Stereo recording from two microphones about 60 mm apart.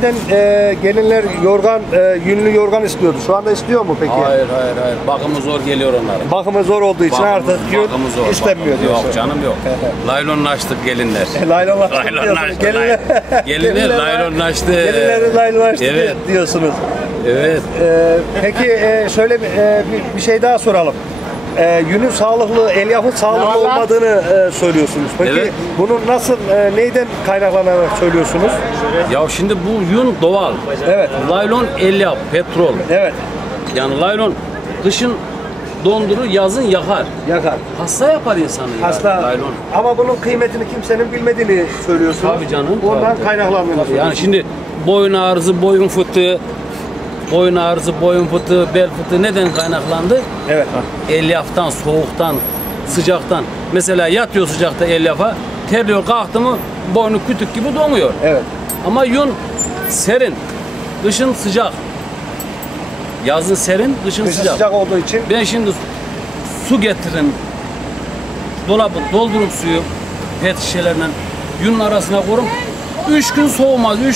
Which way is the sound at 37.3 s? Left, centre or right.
Right.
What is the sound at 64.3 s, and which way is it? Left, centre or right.
Speech, centre.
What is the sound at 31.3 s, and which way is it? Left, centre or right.
Speech, centre.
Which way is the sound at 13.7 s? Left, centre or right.
Centre.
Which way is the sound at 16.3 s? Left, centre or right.
Right.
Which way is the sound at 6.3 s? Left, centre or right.
Centre.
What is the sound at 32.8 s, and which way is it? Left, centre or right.
A man's voice, right.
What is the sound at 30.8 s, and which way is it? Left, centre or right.
A man's voice, centre.